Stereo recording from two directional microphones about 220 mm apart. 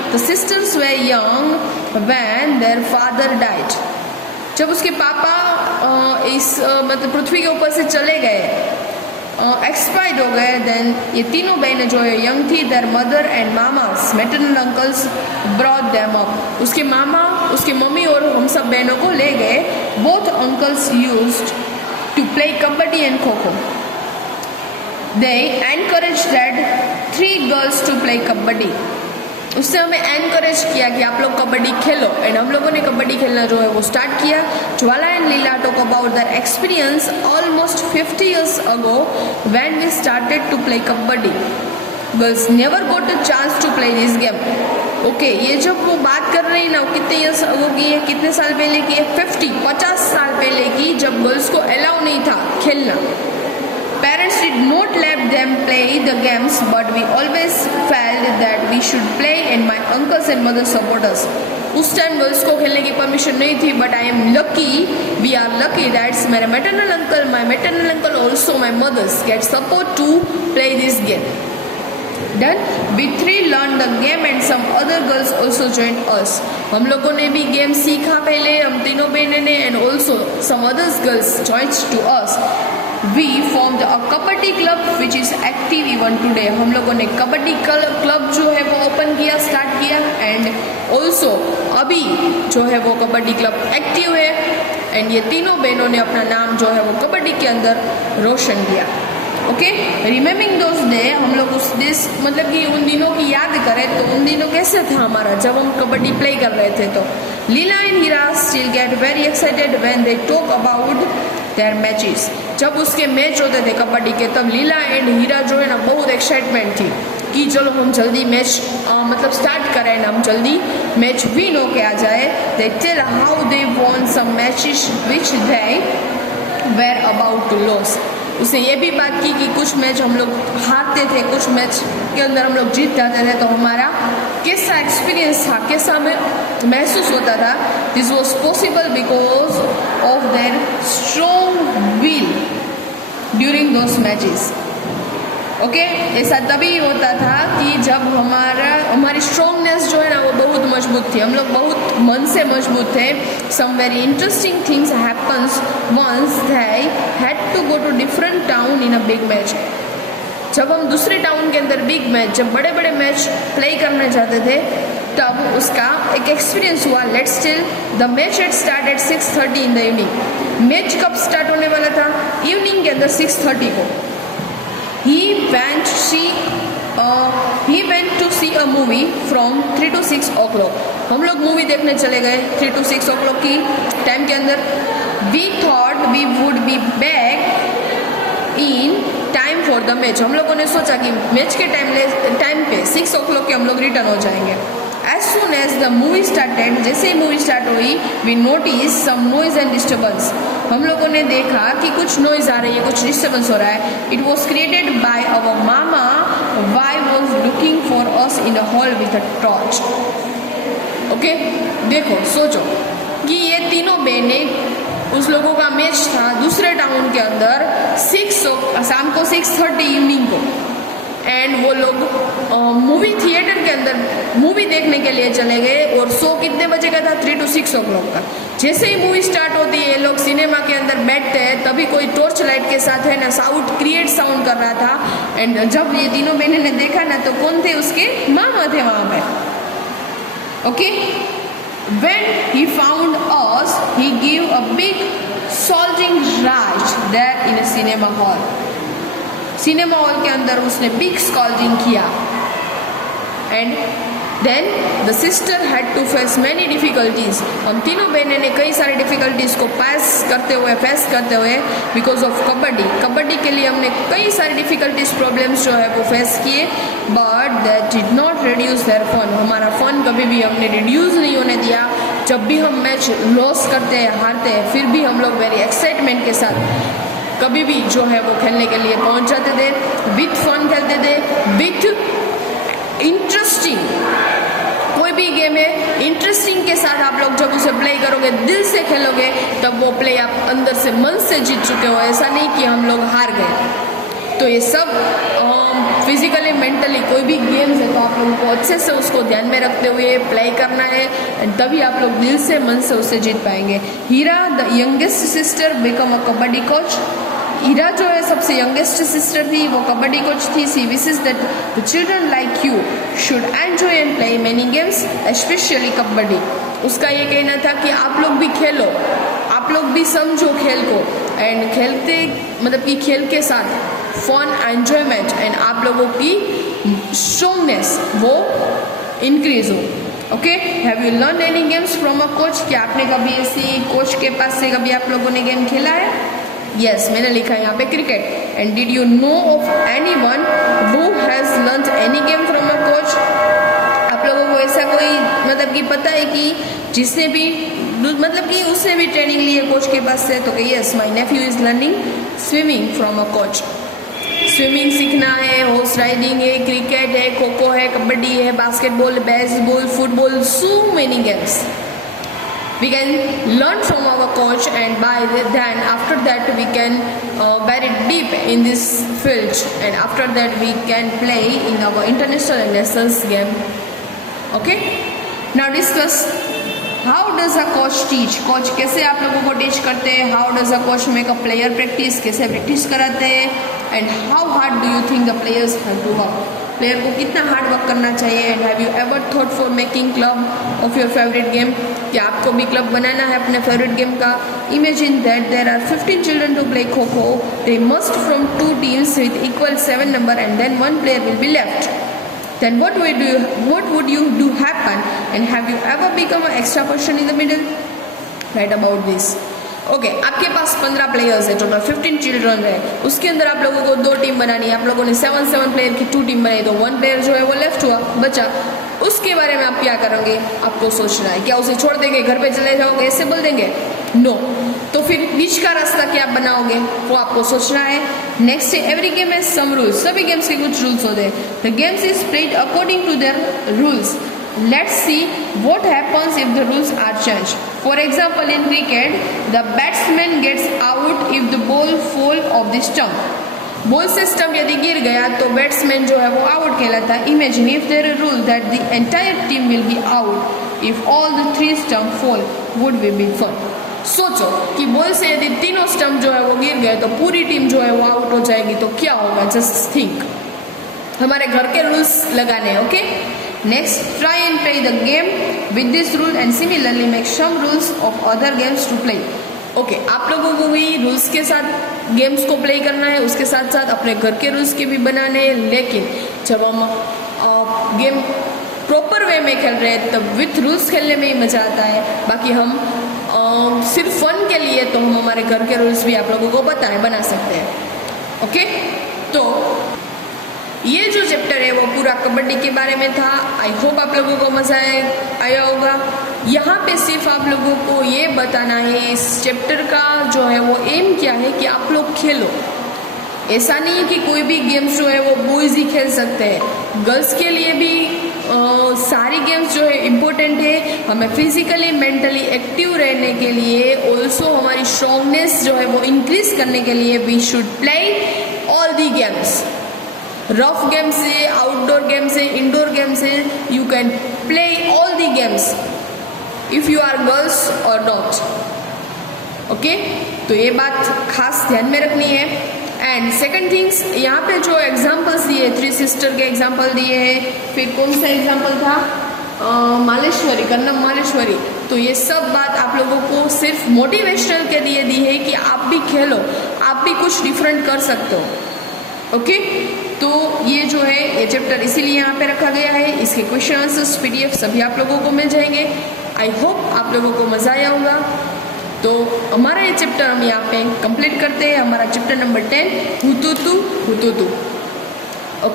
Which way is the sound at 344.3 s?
40° left (ahead or behind).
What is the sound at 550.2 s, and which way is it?
A woman's voice, 45° left (ahead or behind).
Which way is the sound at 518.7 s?
50° left (ahead or behind).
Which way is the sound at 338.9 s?
45° left (ahead or behind).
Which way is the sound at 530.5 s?
45° left (ahead or behind).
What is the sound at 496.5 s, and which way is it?
A woman's voice, 50° left (ahead or behind).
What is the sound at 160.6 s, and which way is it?
A woman's voice, 50° left (ahead or behind).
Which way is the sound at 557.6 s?
50° left (ahead or behind).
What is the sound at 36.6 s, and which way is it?
A woman's voice, 50° left (ahead or behind).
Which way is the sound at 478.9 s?
50° left (ahead or behind).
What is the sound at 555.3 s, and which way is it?
A woman's voice, 50° left (ahead or behind).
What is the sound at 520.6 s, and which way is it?
A woman's voice, 50° left (ahead or behind).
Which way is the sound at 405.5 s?
50° left (ahead or behind).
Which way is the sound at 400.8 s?
50° left (ahead or behind).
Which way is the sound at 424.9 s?
45° left (ahead or behind).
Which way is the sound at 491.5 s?
50° left (ahead or behind).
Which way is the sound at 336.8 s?
50° left (ahead or behind).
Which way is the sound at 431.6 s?
45° left (ahead or behind).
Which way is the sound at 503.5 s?
45° left (ahead or behind).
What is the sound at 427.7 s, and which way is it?
A woman's voice, 45° left (ahead or behind).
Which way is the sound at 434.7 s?
40° left (ahead or behind).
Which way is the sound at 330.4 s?
45° left (ahead or behind).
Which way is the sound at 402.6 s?
50° left (ahead or behind).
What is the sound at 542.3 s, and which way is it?
A woman's voice, 50° left (ahead or behind).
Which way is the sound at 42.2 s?
50° left (ahead or behind).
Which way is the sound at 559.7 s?
50° left (ahead or behind).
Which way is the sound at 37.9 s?
50° left (ahead or behind).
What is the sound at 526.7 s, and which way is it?
A woman's voice, 50° left (ahead or behind).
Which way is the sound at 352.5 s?
50° left (ahead or behind).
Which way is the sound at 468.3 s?
45° left (ahead or behind).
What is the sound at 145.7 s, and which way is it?
A woman's voice, 45° left (ahead or behind).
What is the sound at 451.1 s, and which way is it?
A woman's voice, 40° left (ahead or behind).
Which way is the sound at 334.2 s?
45° left (ahead or behind).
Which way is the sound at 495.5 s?
45° left (ahead or behind).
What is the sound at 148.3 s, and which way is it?
A woman's voice, 45° left (ahead or behind).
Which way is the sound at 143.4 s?
40° left (ahead or behind).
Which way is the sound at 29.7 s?
50° left (ahead or behind).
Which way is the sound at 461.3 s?
50° left (ahead or behind).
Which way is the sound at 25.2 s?
45° left (ahead or behind).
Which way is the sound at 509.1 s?
50° left (ahead or behind).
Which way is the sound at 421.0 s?
45° left (ahead or behind).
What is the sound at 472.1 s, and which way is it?
A woman's voice, 50° left (ahead or behind).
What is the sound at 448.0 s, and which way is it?
A woman's voice, 45° left (ahead or behind).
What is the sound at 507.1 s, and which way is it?
A woman's voice, 50° left (ahead or behind).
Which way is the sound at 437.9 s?
40° left (ahead or behind).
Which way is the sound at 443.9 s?
50° left (ahead or behind).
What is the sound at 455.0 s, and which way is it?
A woman's voice, 50° left (ahead or behind).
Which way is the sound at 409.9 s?
50° left (ahead or behind).